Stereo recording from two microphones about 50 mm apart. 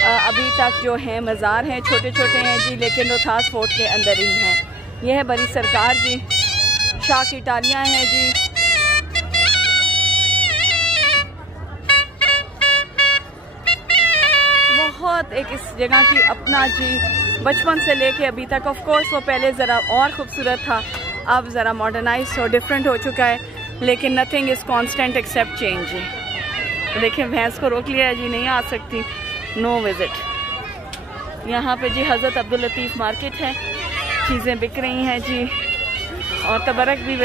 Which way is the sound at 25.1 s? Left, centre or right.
Centre.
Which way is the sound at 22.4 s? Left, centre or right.
Left.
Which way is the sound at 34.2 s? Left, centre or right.
Right.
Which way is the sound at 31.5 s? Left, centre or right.
Centre.